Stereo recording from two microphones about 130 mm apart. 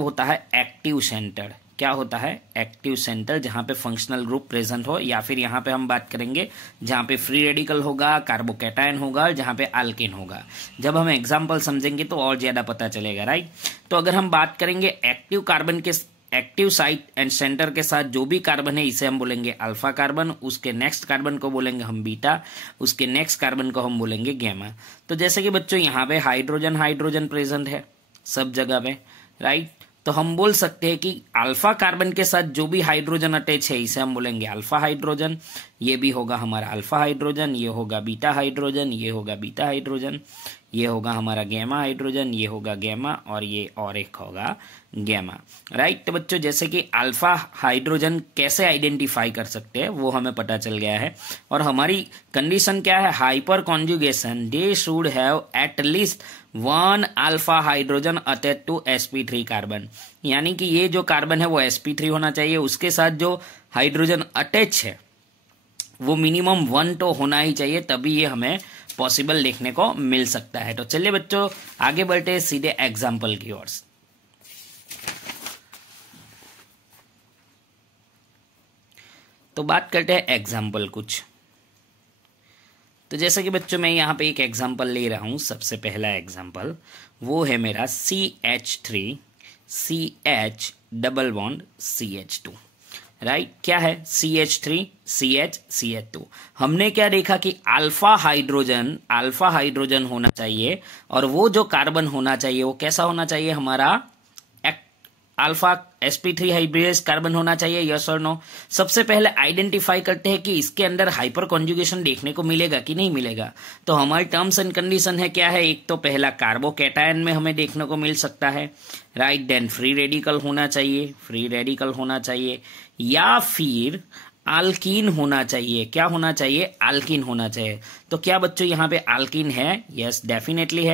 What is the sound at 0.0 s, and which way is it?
Speech, 15° right (ahead or behind).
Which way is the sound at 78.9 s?
10° right (ahead or behind).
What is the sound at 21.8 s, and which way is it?
Speech, 15° right (ahead or behind).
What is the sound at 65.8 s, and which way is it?
Speech, 15° right (ahead or behind).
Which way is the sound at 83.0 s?
5° right (ahead or behind).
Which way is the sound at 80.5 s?
10° right (ahead or behind).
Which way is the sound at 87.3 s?
10° right (ahead or behind).